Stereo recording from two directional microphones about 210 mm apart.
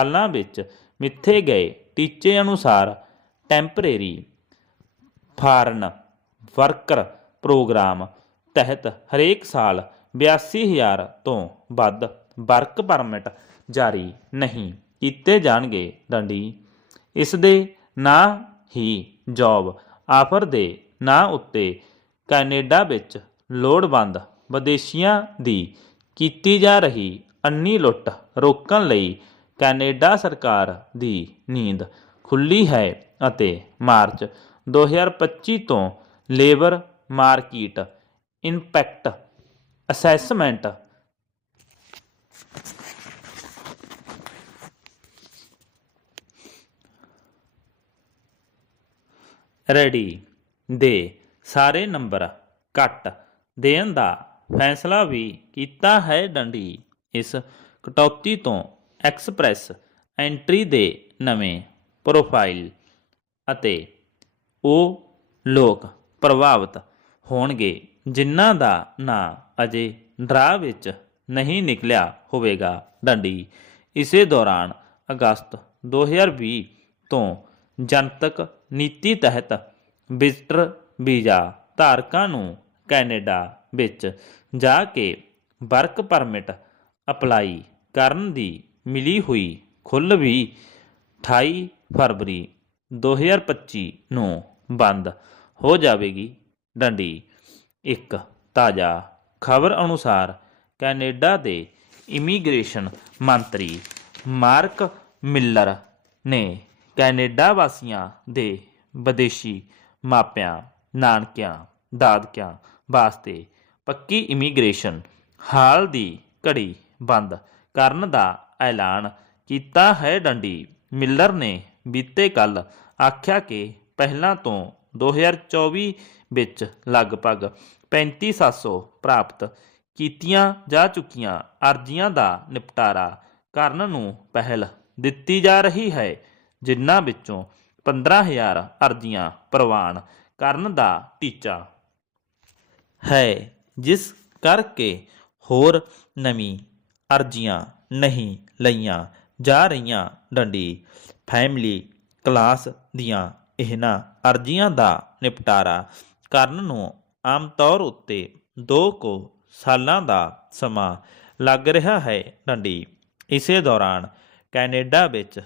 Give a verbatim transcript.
ਸਾਲਾਂ ਵਿੱਚ ਮਿੱਥੇ ਗਏ ਟੀਚੇ ਅਨੁਸਾਰ ਟੈਂਪਰੇਰੀ ਫਾਰਨ ਵਰਕਰ ਪ੍ਰੋਗਰਾਮ ਤਹਿਤ ਹਰੇਕ ਸਾਲ ਬਿਆਸੀ ਹਜ਼ਾਰ ਤੋਂ ਵੱਧ ਵਰਕ ਪਰਮਿਟ ਜਾਰੀ ਨਹੀਂ ਕੀਤੇ ਜਾਣਗੇ। ਡੰਡੀ ਇਸ ਦੇ ਨਾ ਹੀ ਜੋਬ ਆਫਰ ਦੇ ਨਾਂ ਉੱਤੇ ਕੈਨੇਡਾ ਵਿੱਚ ਲੋੜਵੰਦ ਵਿਦੇਸ਼ੀਆਂ ਦੀ ਕੀਤੀ ਜਾ ਰਹੀ ਅੰਨੀ ਲੁੱਟ ਰੋਕਣ ਲਈ ਕੈਨੇਡਾ ਸਰਕਾਰ ਦੀ ਨੀਂਦ ਖੁੱਲ੍ਹੀ ਹੈ ਅਤੇ ਮਾਰਚ ਦੋ ਹਜ਼ਾਰ ਪੱਚੀ ਤੋਂ labour market impact assessment ready ਦੇ ਸਾਰੇ ਨੰਬਰ ਕੱਟ ਦੇਣ ਦਾ ਫੈਸਲਾ ਵੀ ਕੀਤਾ ਹੈ। ਡੰਡੀ ਇਸ ਕਟੌਤੀ ਤੋਂ ਐਕਸਪ੍ਰੈਸ ਐਂਟਰੀ ਦੇ ਨਵੇਂ ਪ੍ਰੋਫਾਈਲ ਅਤੇ ਉਹ ਲੋਕ ਪ੍ਰਭਾਵਿਤ ਹੋਣਗੇ ਜਿਨ੍ਹਾਂ ਦਾ ਨਾਂ ਅਜੇ ਡਰਾ ਵਿੱਚ ਨਹੀਂ ਨਿਕਲਿਆ ਹੋਵੇਗਾ। ਡੰਡੀ ਇਸੇ ਦੌਰਾਨ ਅਗਸਤ ਦੋ ਹਜ਼ਾਰ ਵੀਹ ਤੋਂ ਜਨਤਕ ਨੀਤੀ ਤਹਿਤ ਵਿਜ਼ਟਰ ਵੀਜ਼ਾ ਧਾਰਕਾਂ ਨੂੰ ਕੈਨੇਡਾ ਵਿੱਚ ਜਾ ਕੇ ਵਰਕ ਪਰਮਿਟ ਅਪਲਾਈ ਕਰਨ ਦੀ ਮਿਲੀ ਹੋਈ ਖੁੱਲ੍ਹ ਵੀ ਅਠਾਈ ਫਰਵਰੀ ਦੋ ਹਜ਼ਾਰ ਪੱਚੀ ਨੂੰ ਬੰਦ ਹੋ ਜਾਵੇਗੀ। ਡੰਡੀ ਇੱਕ ਤਾਜ਼ਾ ਖਬਰ ਅਨੁਸਾਰ ਕੈਨੇਡਾ ਦੇ ਇਮੀਗ੍ਰੇਸ਼ਨ ਮੰਤਰੀ ਮਾਰਕ ਮਿਲਰ ਨੇ ਕੈਨੇਡਾ ਵਾਸੀਆਂ ਦੇ ਵਿਦੇਸ਼ੀ ਮਾਪਿਆਂ ਨਾਨਕਿਆਂ ਦਾਦਕਿਆਂ ਵਾਸਤੇ ਪੱਕੀ ਇਮੀਗ੍ਰੇਸ਼ਨ ਹਾਲ ਦੀ ਘੜੀ ਬੰਦ ਕਰਨ ਦਾ ਐਲਾਨ ਕੀਤਾ ਹੈ। ਡੰਡੀ ਮਿਲਰ ਨੇ ਬੀਤੇ ਕੱਲ੍ਹ ਆਖਿਆ ਕਿ ਪਹਿਲਾਂ ਤੋਂ ਦੋ ਹਜ਼ਾਰ ਚੌਵੀ ਵਿੱਚ ਲਗਭਗ ਪੈਂਤੀ ਸੱਤ ਸੌ ਪ੍ਰਾਪਤ ਕੀਤੀਆਂ ਜਾ ਚੁੱਕੀਆਂ ਅਰਜ਼ੀਆਂ ਦਾ ਨਿਪਟਾਰਾ ਕਰਨ ਨੂੰ ਪਹਿਲ ਦਿੱਤੀ ਜਾ ਰਹੀ ਹੈ, ਜਿਨ੍ਹਾਂ ਵਿੱਚੋਂ ਪੰਦਰਾਂ ਹਜ਼ਾਰ ਅਰਜ਼ੀਆਂ ਪ੍ਰਵਾਨ ਕਰਨ ਦਾ ਟੀਚਾ ਹੈ, ਜਿਸ ਕਰਕੇ ਹੋਰ ਨਵੀਂ ਅਰਜ਼ੀਆਂ ਨਹੀਂ ਲਈਆਂ ਜਾ ਰਹੀਆਂ। ਡੰਡੀ ਫੈਮਿਲੀ ਕਲਾਸ ਦੀਆਂ ਇਹਨਾਂ ਅਰਜ਼ੀਆਂ ਦਾ ਨਿਪਟਾਰਾ ਕਰਨ ਨੂੰ ਆਮ ਤੌਰ ਉੱਤੇ ਦੋ ਕੁ ਸਾਲਾਂ ਦਾ ਸਮਾਂ ਲੱਗ ਰਿਹਾ ਹੈ। ਡੰਡੀ ਇਸੇ ਦੌਰਾਨ ਕੈਨੇਡਾ ਵਿੱਚ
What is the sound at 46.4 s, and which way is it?
Chewing, 30° left (ahead or behind).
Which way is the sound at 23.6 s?
25° left (ahead or behind).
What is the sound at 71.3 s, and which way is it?
A man's voice, 35° left (ahead or behind).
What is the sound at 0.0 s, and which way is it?
Speech, 30° left (ahead or behind).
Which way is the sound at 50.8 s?
35° left (ahead or behind).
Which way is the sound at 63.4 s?
40° left (ahead or behind).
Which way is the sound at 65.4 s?
40° left (ahead or behind).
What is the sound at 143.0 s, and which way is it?
Speech, 35° left (ahead or behind).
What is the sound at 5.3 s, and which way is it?
A man's voice, 30° left (ahead or behind).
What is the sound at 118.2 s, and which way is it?
A man's voice, 45° left (ahead or behind).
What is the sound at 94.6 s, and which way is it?
Speech, 30° left (ahead or behind).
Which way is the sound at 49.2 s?
35° left (ahead or behind).